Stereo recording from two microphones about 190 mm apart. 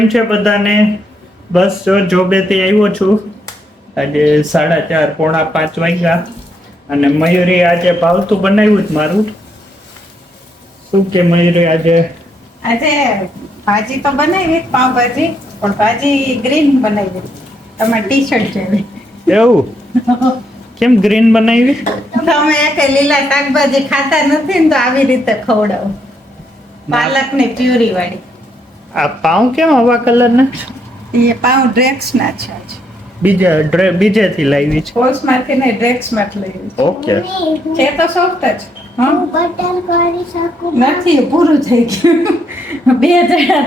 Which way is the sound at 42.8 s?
5° right (ahead or behind).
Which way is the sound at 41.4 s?
15° right (ahead or behind).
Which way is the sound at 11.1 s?
30° right (ahead or behind).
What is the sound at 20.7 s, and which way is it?
Speech, centre (ahead or behind).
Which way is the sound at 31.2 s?
55° right (ahead or behind).